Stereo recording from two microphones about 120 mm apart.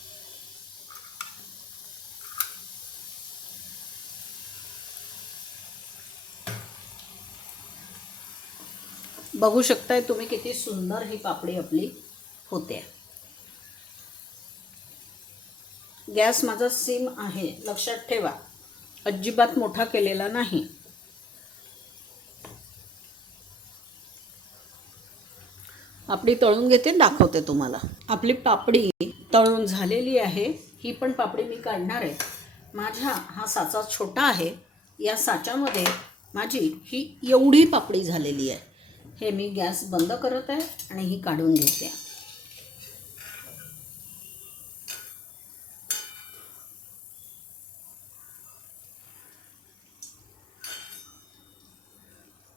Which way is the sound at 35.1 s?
15° left (ahead or behind).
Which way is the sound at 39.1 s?
15° left (ahead or behind).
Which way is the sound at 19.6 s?
20° left (ahead or behind).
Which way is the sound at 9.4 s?
Centre (ahead or behind).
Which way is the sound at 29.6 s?
Centre (ahead or behind).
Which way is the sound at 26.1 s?
50° right (ahead or behind).